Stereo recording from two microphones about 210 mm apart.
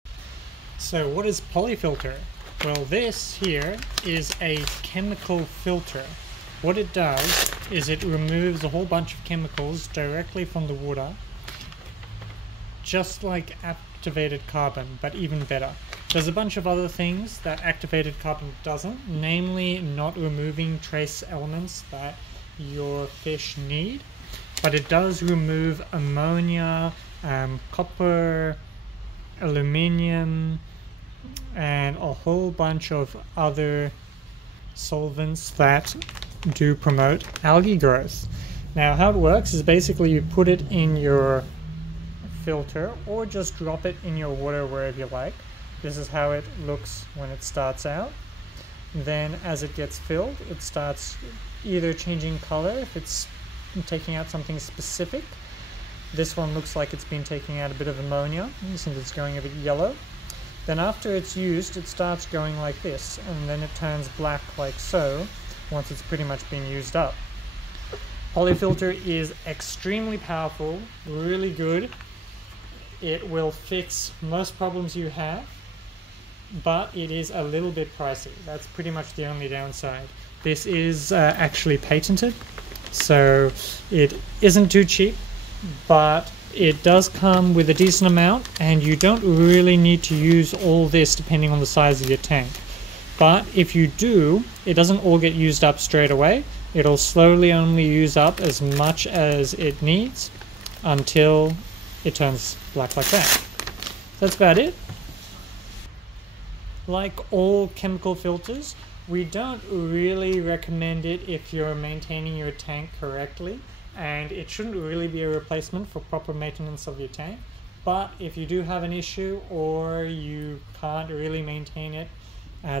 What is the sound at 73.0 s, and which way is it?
Speech, 15° right (ahead or behind).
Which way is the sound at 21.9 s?
30° right (ahead or behind).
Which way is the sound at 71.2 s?
25° right (ahead or behind).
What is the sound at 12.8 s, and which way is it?
Speech, 40° right (ahead or behind).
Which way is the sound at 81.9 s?
50° right (ahead or behind).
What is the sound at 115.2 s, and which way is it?
Speech, 25° right (ahead or behind).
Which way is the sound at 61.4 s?
15° right (ahead or behind).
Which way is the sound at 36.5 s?
50° right (ahead or behind).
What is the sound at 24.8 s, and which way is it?
Speech, 55° right (ahead or behind).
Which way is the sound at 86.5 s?
35° right (ahead or behind).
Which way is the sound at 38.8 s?
35° right (ahead or behind).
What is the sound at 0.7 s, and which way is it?
Speech, 40° right (ahead or behind).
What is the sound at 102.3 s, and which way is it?
Speech, 30° right (ahead or behind).